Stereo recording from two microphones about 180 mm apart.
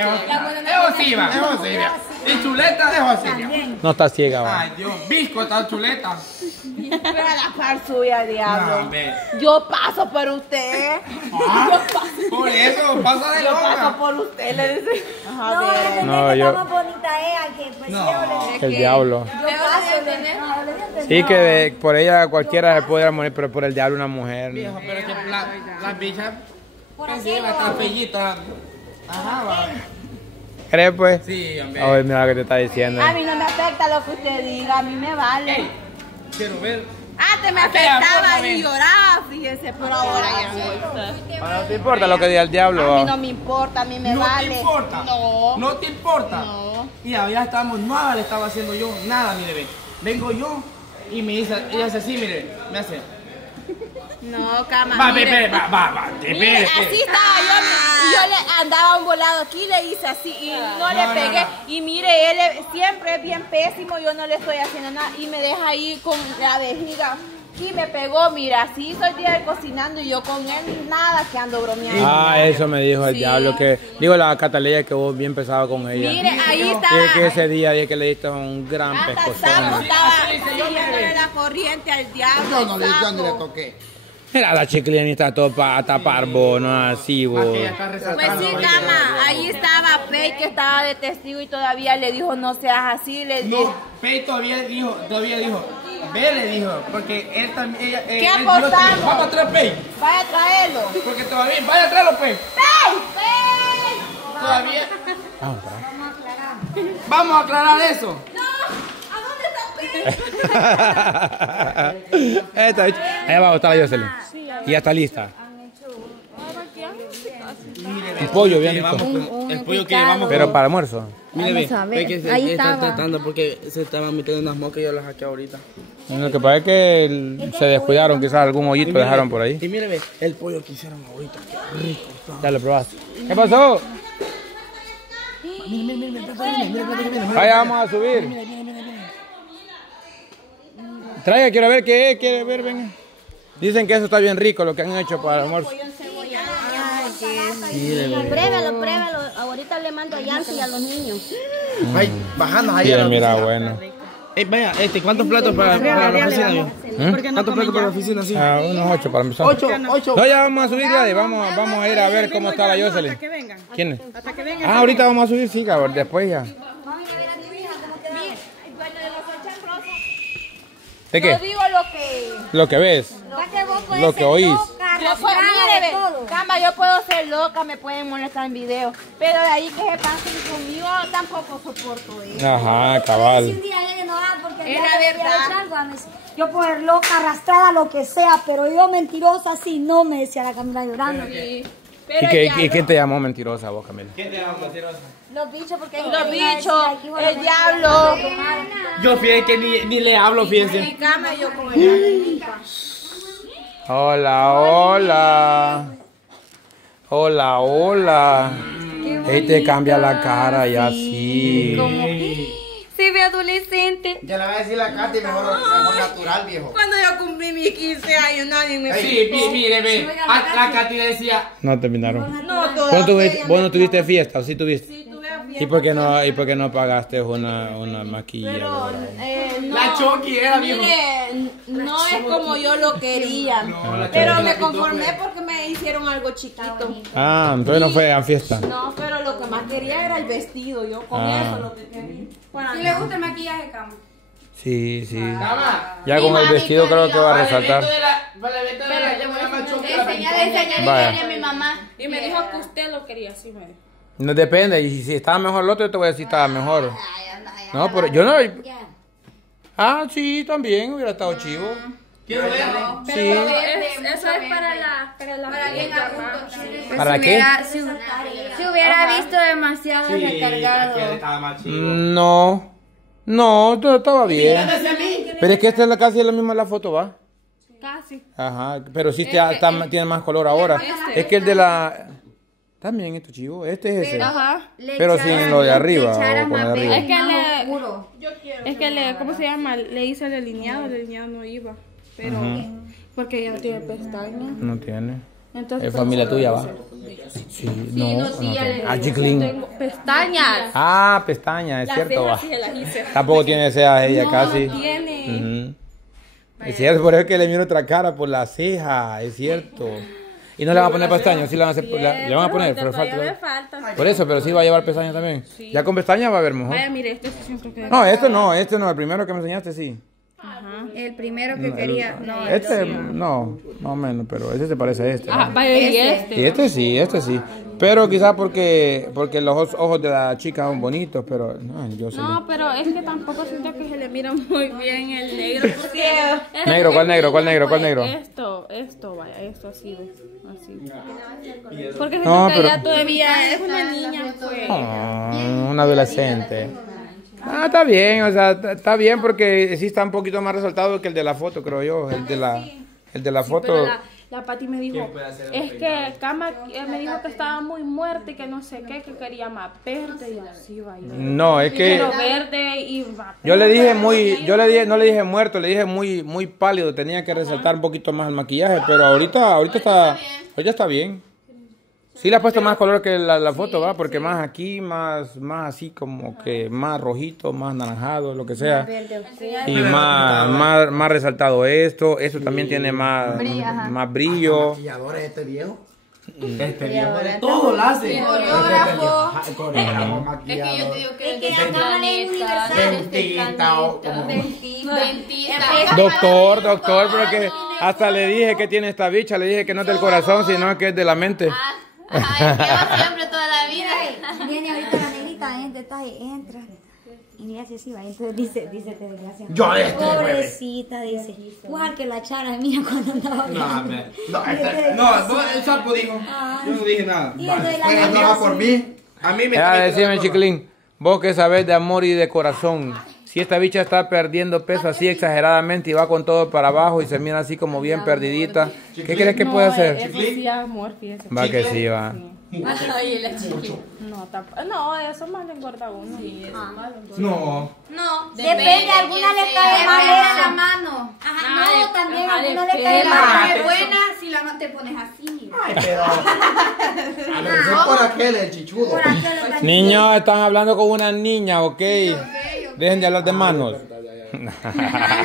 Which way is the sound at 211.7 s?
50° left (ahead or behind).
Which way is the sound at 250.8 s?
15° left (ahead or behind).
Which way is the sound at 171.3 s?
5° left (ahead or behind).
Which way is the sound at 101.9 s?
15° right (ahead or behind).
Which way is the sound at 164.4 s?
65° right (ahead or behind).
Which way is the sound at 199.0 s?
65° right (ahead or behind).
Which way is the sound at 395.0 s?
65° left (ahead or behind).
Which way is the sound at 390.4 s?
60° left (ahead or behind).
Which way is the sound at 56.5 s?
40° left (ahead or behind).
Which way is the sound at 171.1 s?
15° right (ahead or behind).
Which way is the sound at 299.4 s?
Centre (ahead or behind).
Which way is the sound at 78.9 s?
40° left (ahead or behind).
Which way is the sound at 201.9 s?
55° left (ahead or behind).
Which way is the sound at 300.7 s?
20° left (ahead or behind).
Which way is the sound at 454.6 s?
10° right (ahead or behind).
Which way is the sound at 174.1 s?
30° right (ahead or behind).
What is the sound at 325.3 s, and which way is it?
A woman's voice, 50° left (ahead or behind).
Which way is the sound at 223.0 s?
55° right (ahead or behind).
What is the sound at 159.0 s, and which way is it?
A man's voice, 25° right (ahead or behind).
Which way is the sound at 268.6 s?
90° right.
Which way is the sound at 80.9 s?
45° left (ahead or behind).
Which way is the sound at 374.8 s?
20° right (ahead or behind).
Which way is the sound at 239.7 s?
20° right (ahead or behind).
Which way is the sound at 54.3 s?
55° left (ahead or behind).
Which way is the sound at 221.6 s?
50° right (ahead or behind).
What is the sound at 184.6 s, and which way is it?
A woman's voice, 55° left (ahead or behind).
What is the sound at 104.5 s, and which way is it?
A woman's voice, 25° right (ahead or behind).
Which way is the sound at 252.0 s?
55° left (ahead or behind).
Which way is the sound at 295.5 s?
25° left (ahead or behind).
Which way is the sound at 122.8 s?
50° left (ahead or behind).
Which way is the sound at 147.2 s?
60° left (ahead or behind).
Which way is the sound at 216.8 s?
60° left (ahead or behind).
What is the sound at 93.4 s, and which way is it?
Speech, 50° right (ahead or behind).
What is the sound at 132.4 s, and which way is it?
Speech, 45° right (ahead or behind).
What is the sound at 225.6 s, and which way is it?
A man's voice, 30° right (ahead or behind).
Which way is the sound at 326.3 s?
15° right (ahead or behind).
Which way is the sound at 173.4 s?
50° right (ahead or behind).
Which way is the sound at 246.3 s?
30° left (ahead or behind).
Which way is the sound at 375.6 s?
5° right (ahead or behind).